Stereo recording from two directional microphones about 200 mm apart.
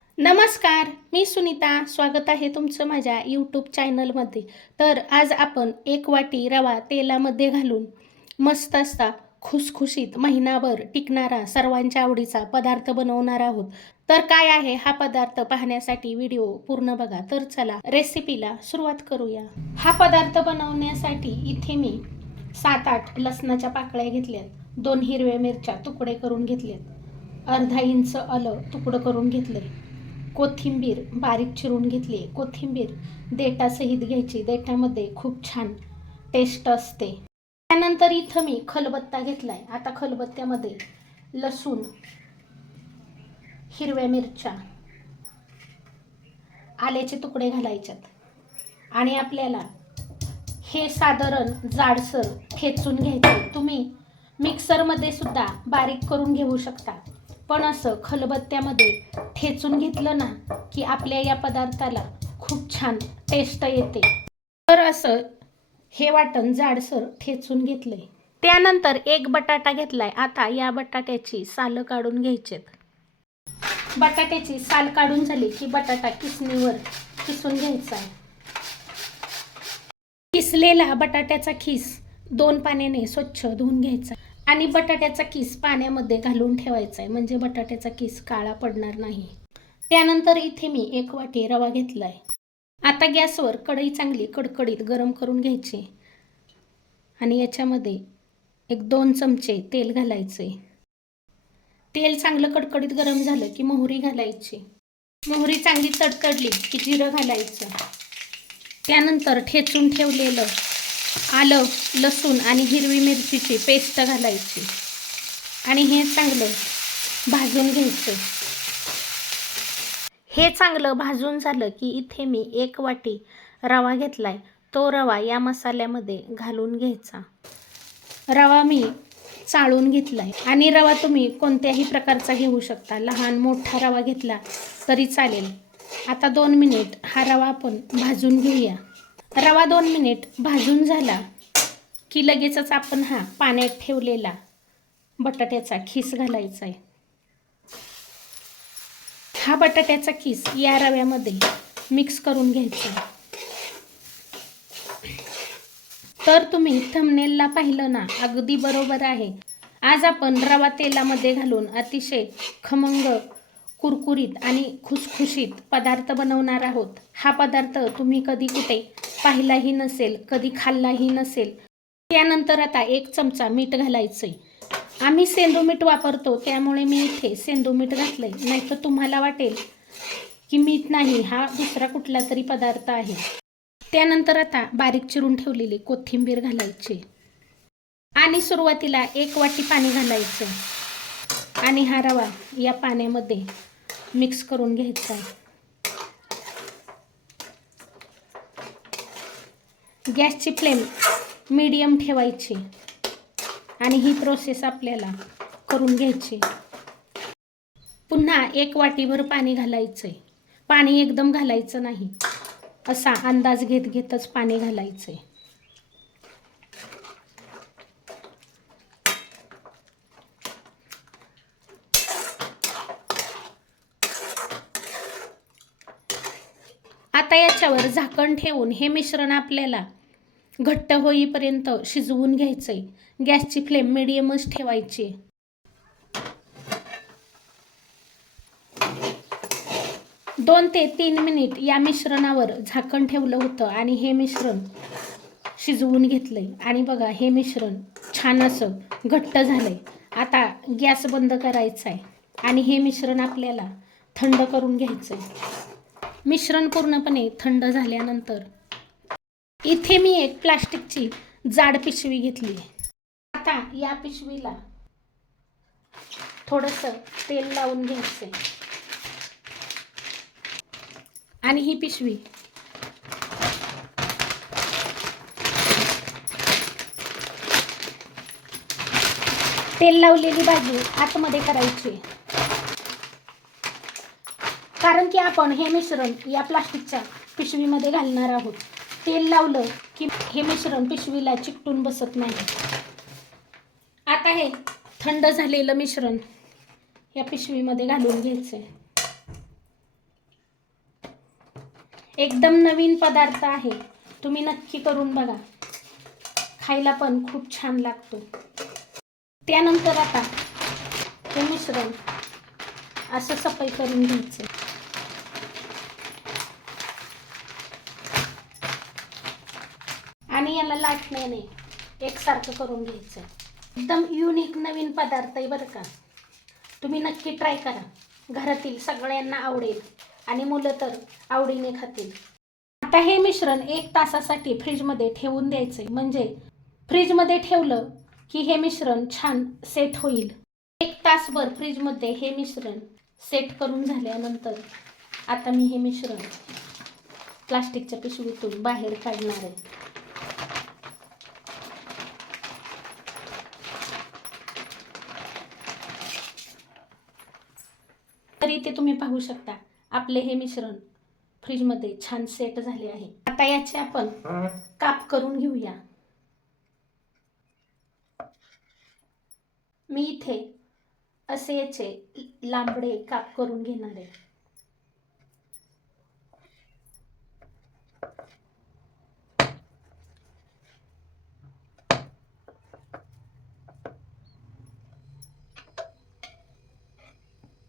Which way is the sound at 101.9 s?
45° left (ahead or behind).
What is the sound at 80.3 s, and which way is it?
A woman's voice, 50° left (ahead or behind).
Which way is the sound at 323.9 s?
10° left (ahead or behind).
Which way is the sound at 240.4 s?
45° left (ahead or behind).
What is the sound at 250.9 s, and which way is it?
A woman's voice, 45° left (ahead or behind).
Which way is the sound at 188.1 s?
50° left (ahead or behind).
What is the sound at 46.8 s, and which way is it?
A woman's voice, 30° left (ahead or behind).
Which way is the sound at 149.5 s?
50° left (ahead or behind).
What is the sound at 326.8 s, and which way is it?
A woman's voice, 10° left (ahead or behind).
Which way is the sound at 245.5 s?
45° left (ahead or behind).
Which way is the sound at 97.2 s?
50° left (ahead or behind).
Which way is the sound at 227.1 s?
45° left (ahead or behind).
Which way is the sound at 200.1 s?
45° left (ahead or behind).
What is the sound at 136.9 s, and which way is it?
Speech, 50° left (ahead or behind).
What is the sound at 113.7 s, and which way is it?
Speech, 50° left (ahead or behind).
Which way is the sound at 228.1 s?
40° left (ahead or behind).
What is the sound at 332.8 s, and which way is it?
A child's voice, 35° left (ahead or behind).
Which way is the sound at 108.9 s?
50° left (ahead or behind).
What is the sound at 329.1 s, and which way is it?
A woman's voice, 5° left (ahead or behind).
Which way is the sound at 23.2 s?
35° left (ahead or behind).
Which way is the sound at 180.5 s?
40° left (ahead or behind).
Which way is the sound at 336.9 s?
25° left (ahead or behind).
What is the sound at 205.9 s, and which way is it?
A woman's voice, 45° left (ahead or behind).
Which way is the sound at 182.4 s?
40° left (ahead or behind).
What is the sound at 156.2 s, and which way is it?
Speech, 40° left (ahead or behind).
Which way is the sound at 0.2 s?
45° left (ahead or behind).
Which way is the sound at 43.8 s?
15° left (ahead or behind).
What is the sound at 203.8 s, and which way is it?
A woman's voice, 45° left (ahead or behind).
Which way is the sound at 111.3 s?
50° left (ahead or behind).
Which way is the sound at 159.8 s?
45° left (ahead or behind).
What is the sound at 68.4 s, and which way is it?
A woman's voice, 10° left (ahead or behind).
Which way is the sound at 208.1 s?
50° left (ahead or behind).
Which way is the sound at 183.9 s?
50° left (ahead or behind).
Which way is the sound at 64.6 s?
50° left (ahead or behind).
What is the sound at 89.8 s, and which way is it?
A woman's voice, 40° left (ahead or behind).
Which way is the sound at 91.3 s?
45° left (ahead or behind).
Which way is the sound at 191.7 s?
50° left (ahead or behind).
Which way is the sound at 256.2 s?
50° left (ahead or behind).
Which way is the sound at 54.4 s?
20° left (ahead or behind).